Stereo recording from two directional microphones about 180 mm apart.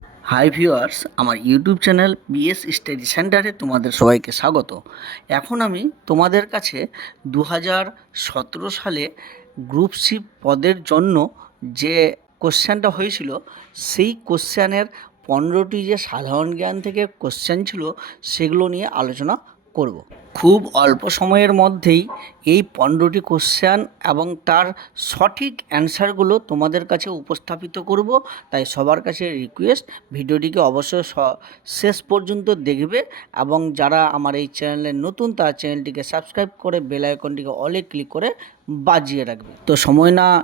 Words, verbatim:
Hi viewers, আমার YouTube channel BS study সেন্টারে তোমাদের সবাইকে স্বাগত। এখন আমি তোমাদের কাছে দু হাজার সতেরো সালে গ্রুপ সি পদের জন্য যে কোশ্চেনটা হয়েছিল সেই কোশ্চেনের পনেরোটি যে সাধারণ জ্ঞান থেকে কোশ্চেন ছিল সেগুলো নিয়ে আলোচনা করব। খুব অল্প সময়ের মধ্যেই এই পনেরোটি কোশ্চেন এবং তার সঠিক অ্যান্সারগুলো তোমাদের কাছে উপস্থাপিত করব। তাই সবার কাছে রিকোয়েস্ট, ভিডিওটিকে অবশ্যই শেষ পর্যন্ত দেখবে এবং যারা আমার এই চ্যানেলে নতুন তারা চ্যানেলটিকে সাবস্ক্রাইব করে বেল আইকনটিকে অলে ক্লিক করে বাজিয়ে রাখবে। তো সময় না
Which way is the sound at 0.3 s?
90° right.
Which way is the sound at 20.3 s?
65° right (ahead or behind).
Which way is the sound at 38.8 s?
55° right (ahead or behind).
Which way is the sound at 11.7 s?
60° right (ahead or behind).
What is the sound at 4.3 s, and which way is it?
Speech, 65° right (ahead or behind).